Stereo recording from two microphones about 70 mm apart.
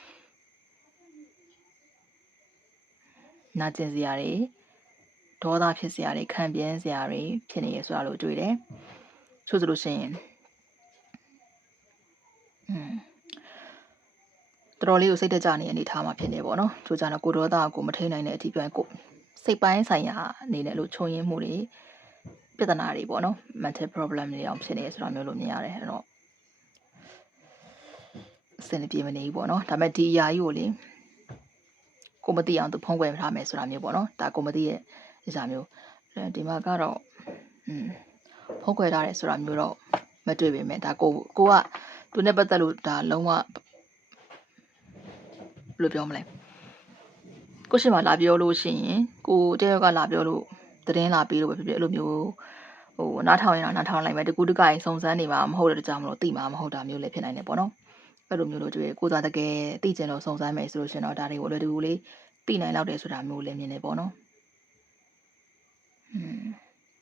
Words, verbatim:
နာကျင်စရာတွေဒေါသဖြစ်စရာတွေခံပြင်းစရာတွေဖြစ်နေရဆိုတာလို့တွေ့တယ်ဆိုဆိုလို့ရှိရင်อืมတော်တော်လေးကိုစိတ်တက်ကြနေအနေထားမှာဖြစ်နေပေါ့နော်ဆိုကြတော့ကိုဒေါသကိုမထိနိုင်တဲ့အထိပြောရင်ကိုစိတ်ပိုင်းဆိုင်ရာအနေနဲ့လို့ချုံရင်းမှုတွေပြဿနာတွေပေါ့နော် mental problem တွေအောင်ဖြစ်နေဆိုတာမျိုးလို့မြင်ရတယ်အဲ့တော့စင်ပြေမနေဘူးပေါ့နော်ဒါပေမဲ့ဒီအရာကြီးကိုလေကိုမသိအောင်သူဖုံးကွယ်ထားမယ်ဆိုတာမျိုးပေါ့နော်ဒါကိုမသိရဲ့အရာမျိုးဒီမှာကတော့อืมဖုံးကွယ်ထားတယ်ဆိုတာမျိုးတော့မတွေ့ပေမဲ့ဒါကိုကိုကသူနဲ့ပတ်သက်လို့ဒါလုံးဝဘယ်လိုပြောမလဲကိုရှိမှလာပြောလို့ရှိရင်ကိုတယောက်ကလာပြောလို့သတင်းလာပြီးလို့ပဲဖြစ်ဖြစ်အဲ့လိုမျိုးဟိုနားထောင်ရင်တော့နားထောင်လိုက်မယ်တကူတကရင်စုံစမ်းနေမှာမဟုတ်တဲ့ကြောင့်မလို့သိမှာမဟုတ်တာမျိုးလည်းဖြစ်နိုင်တယ်ပေါ့နော်အဲ့လိုမျိုးလို့တွေ့ကိုသားတကယ်သိကျင်လို့စုံစမ်းမယ်ဆိုလို့ရှင်တော့ဒါတွေကိုလည်းတူလေးသိနိုင်လောက်တယ်ဆိုတာမျိုးလည်းမြင်နေပေါ့နော်อืม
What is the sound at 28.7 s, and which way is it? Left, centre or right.
Speech, right.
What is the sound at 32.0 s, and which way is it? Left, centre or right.
Speech, right.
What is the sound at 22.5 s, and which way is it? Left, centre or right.
Speech, right.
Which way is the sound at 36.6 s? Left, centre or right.
Right.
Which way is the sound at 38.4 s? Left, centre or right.
Right.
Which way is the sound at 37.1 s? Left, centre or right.
Right.